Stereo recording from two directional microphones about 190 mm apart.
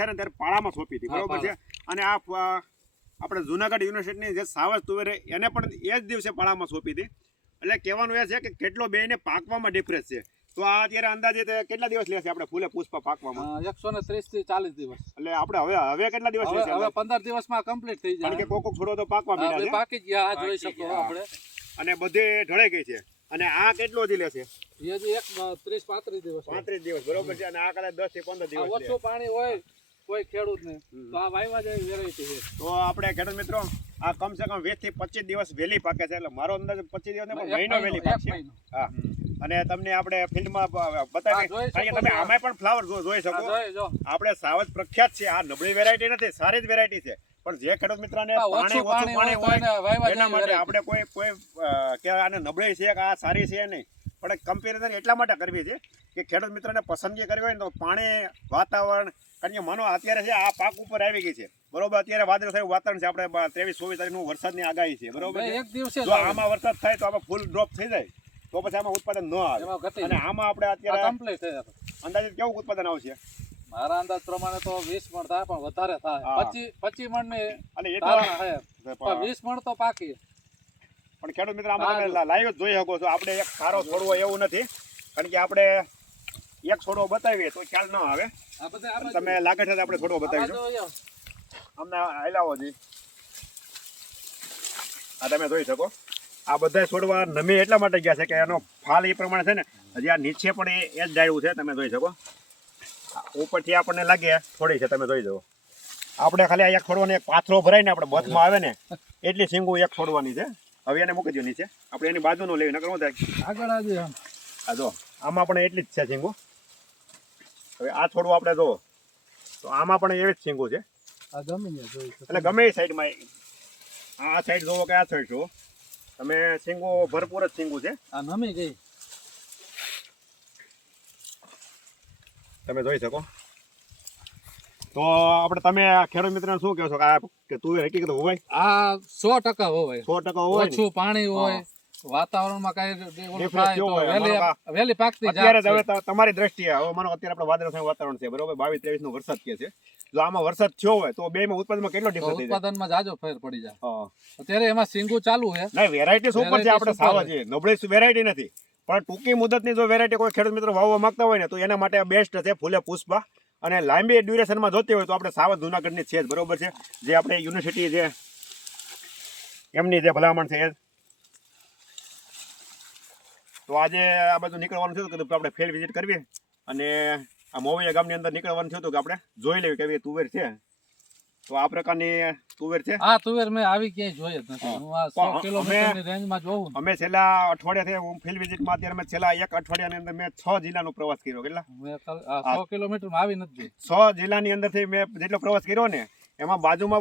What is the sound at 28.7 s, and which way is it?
Speech, 35° left (ahead or behind).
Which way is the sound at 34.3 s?
25° right (ahead or behind).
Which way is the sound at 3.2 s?
10° right (ahead or behind).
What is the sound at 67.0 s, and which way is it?
Speech, 15° right (ahead or behind).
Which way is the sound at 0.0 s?
10° right (ahead or behind).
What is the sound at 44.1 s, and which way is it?
Speech, 35° right (ahead or behind).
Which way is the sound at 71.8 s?
15° right (ahead or behind).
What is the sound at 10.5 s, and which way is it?
Speech, 40° right (ahead or behind).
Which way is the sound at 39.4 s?
40° right (ahead or behind).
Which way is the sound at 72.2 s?
30° right (ahead or behind).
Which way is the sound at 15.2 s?
30° right (ahead or behind).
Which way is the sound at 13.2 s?
15° right (ahead or behind).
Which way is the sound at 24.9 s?
15° left (ahead or behind).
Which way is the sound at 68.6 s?
30° right (ahead or behind).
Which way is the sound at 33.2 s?
10° left (ahead or behind).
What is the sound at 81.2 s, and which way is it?
Speech, 35° right (ahead or behind).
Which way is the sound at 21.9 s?
60° right (ahead or behind).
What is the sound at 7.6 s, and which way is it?
Speech, 50° right (ahead or behind).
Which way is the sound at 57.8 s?
35° right (ahead or behind).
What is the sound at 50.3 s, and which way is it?
A man's voice, 45° right (ahead or behind).